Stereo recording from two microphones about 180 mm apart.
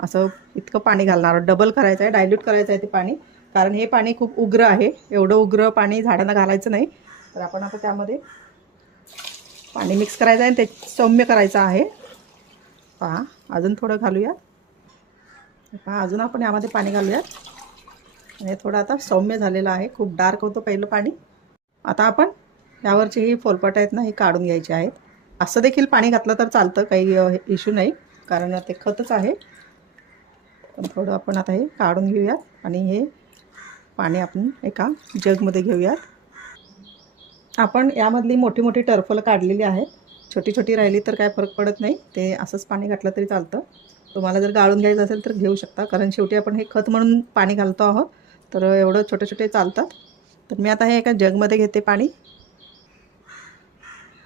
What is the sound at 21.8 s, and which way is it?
Speech, 70° right (ahead or behind).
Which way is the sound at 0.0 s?
70° right (ahead or behind).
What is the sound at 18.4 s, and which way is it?
Speech, 55° right (ahead or behind).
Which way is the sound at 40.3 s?
50° right (ahead or behind).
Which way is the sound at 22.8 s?
60° right (ahead or behind).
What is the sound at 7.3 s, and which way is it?
Speech, 45° right (ahead or behind).